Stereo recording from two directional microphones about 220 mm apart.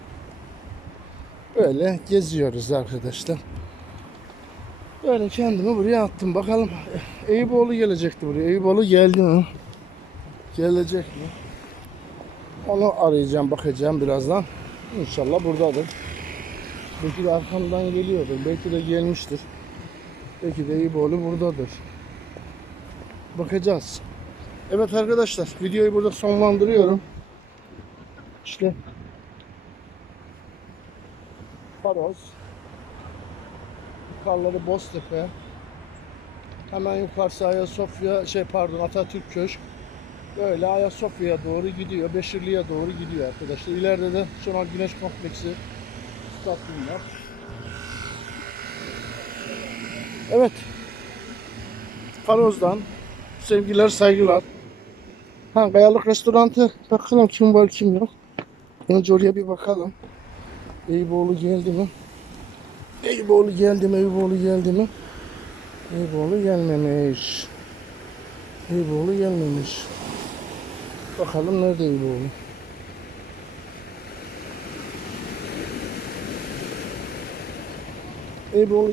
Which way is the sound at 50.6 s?
45° right (ahead or behind).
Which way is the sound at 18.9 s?
15° right (ahead or behind).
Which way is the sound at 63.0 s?
20° right (ahead or behind).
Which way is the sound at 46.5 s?
45° left (ahead or behind).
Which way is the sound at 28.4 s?
35° left (ahead or behind).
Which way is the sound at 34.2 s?
50° left (ahead or behind).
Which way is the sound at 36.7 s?
50° left (ahead or behind).